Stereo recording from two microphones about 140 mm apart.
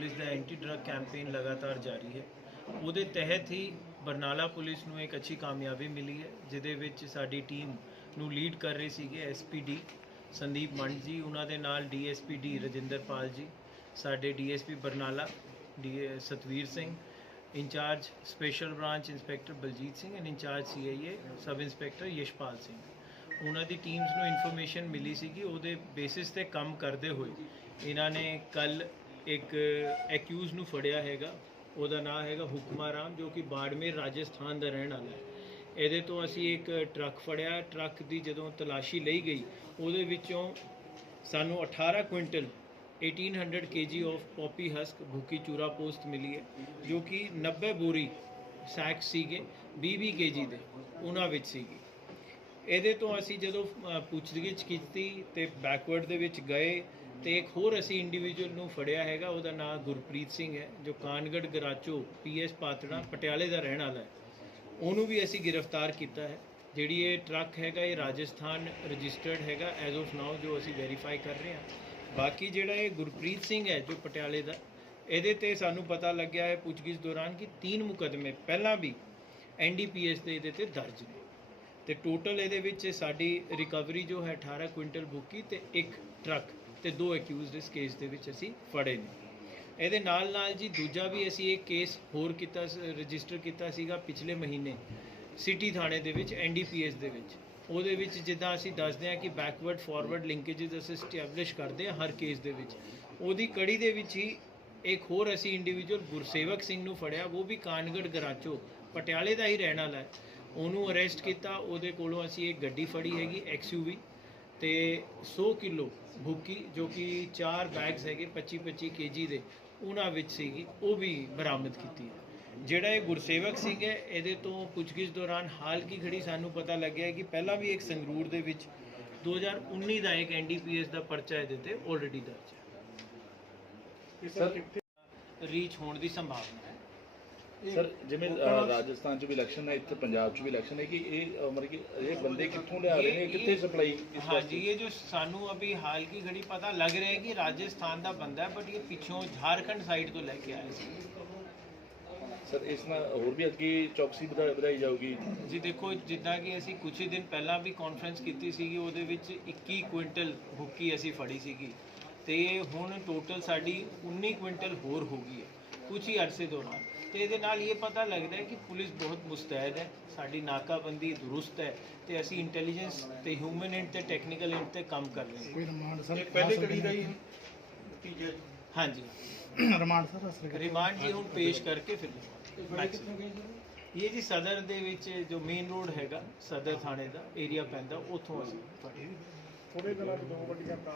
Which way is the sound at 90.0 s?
5° right (ahead or behind).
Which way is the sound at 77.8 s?
5° right (ahead or behind).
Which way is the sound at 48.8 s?
5° right (ahead or behind).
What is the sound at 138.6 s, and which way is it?
A man's voice, 75° left (ahead or behind).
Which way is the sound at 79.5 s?
5° right (ahead or behind).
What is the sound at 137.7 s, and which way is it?
A man's voice, 90° left.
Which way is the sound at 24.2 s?
Centre (ahead or behind).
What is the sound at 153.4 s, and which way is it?
A man's voice, 90° left.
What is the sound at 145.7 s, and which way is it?
Speech, centre (ahead or behind).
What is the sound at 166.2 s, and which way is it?
Speech, centre (ahead or behind).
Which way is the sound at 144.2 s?
Centre (ahead or behind).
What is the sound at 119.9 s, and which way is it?
A man's voice, centre (ahead or behind).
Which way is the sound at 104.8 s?
Centre (ahead or behind).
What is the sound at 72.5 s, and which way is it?
Speech, centre (ahead or behind).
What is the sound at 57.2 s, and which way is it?
Speech, 5° right (ahead or behind).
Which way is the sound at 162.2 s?
Centre (ahead or behind).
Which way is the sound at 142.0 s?
90° left.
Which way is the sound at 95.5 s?
Centre (ahead or behind).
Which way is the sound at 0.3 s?
Centre (ahead or behind).